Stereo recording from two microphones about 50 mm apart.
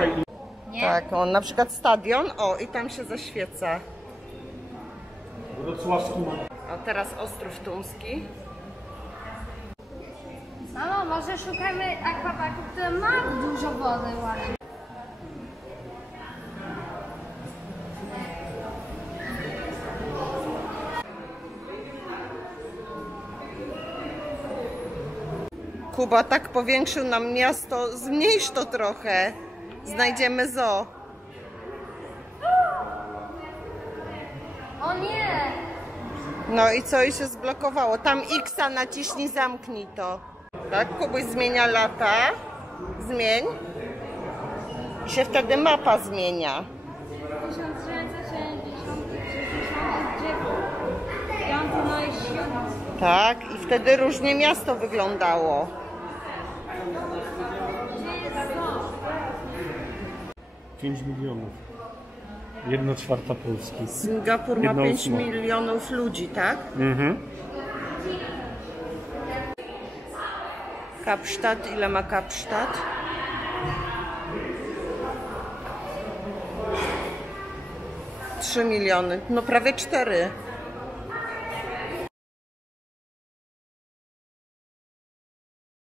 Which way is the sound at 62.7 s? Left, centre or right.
Right.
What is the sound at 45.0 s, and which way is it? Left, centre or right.
A woman's voice, centre.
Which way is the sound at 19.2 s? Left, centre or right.
Centre.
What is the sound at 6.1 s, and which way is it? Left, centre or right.
A man's voice, right.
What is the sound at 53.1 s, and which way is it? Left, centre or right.
A woman's voice, centre.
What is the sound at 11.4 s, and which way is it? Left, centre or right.
Speech, left.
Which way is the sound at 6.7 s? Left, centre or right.
Centre.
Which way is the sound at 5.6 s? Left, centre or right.
Centre.